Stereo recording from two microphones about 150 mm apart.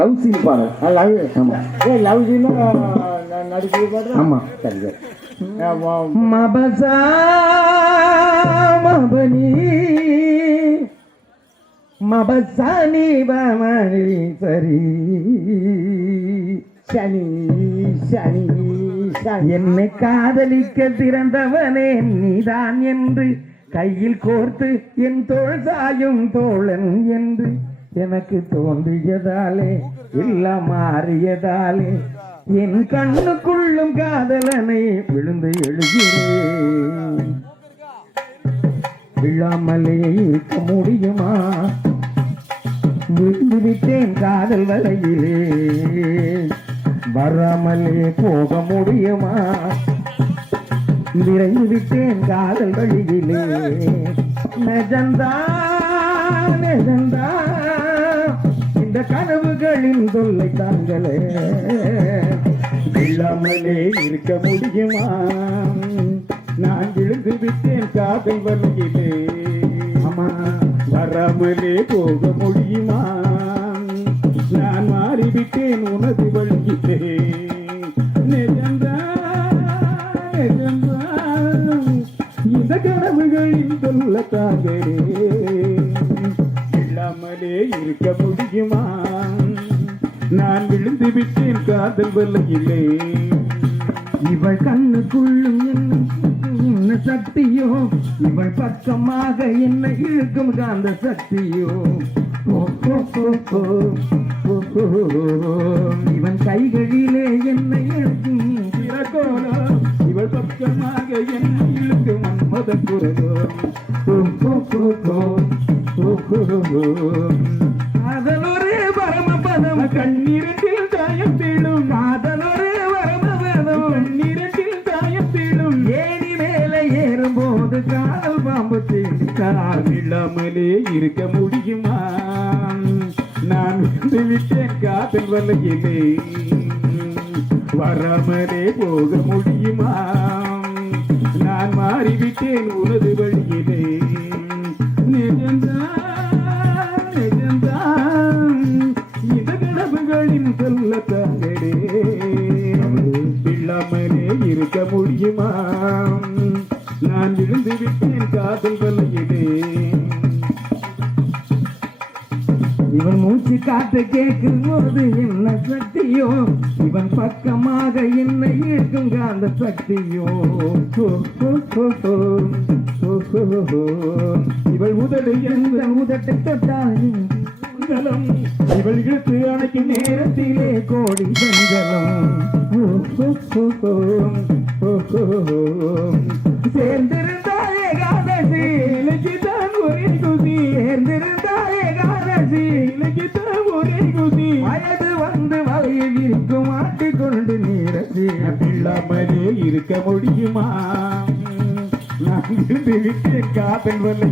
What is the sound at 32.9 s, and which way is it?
Bell, centre (ahead or behind).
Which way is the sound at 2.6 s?
20° left (ahead or behind).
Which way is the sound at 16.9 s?
Centre (ahead or behind).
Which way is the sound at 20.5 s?
15° right (ahead or behind).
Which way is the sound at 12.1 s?
15° left (ahead or behind).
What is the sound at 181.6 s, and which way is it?
Tubular bells, centre (ahead or behind).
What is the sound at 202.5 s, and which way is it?
Music, centre (ahead or behind).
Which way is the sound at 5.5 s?
Centre (ahead or behind).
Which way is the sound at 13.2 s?
Centre (ahead or behind).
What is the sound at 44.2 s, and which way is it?
Bell, centre (ahead or behind).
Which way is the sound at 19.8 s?
Centre (ahead or behind).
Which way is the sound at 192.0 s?
10° right (ahead or behind).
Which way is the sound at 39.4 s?
Centre (ahead or behind).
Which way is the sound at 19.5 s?
15° left (ahead or behind).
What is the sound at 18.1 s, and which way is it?
Music, centre (ahead or behind).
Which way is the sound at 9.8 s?
Centre (ahead or behind).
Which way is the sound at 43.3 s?
10° left (ahead or behind).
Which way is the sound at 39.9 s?
10° left (ahead or behind).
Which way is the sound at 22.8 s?
10° right (ahead or behind).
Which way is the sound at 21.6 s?
10° right (ahead or behind).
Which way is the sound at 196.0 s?
Centre (ahead or behind).